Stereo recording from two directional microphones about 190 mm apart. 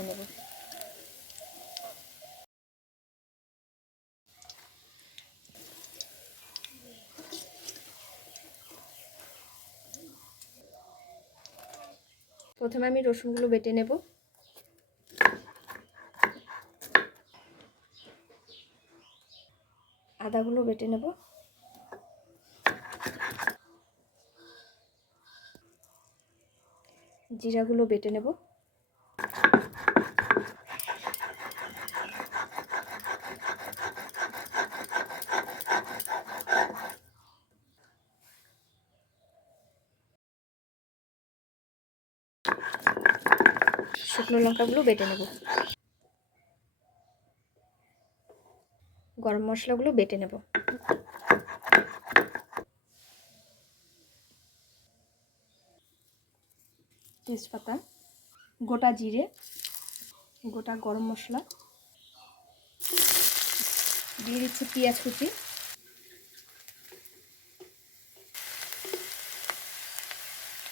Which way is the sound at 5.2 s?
Centre (ahead or behind).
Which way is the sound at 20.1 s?
40° left (ahead or behind).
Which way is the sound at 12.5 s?
55° left (ahead or behind).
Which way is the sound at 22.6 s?
5° left (ahead or behind).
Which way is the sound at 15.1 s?
5° left (ahead or behind).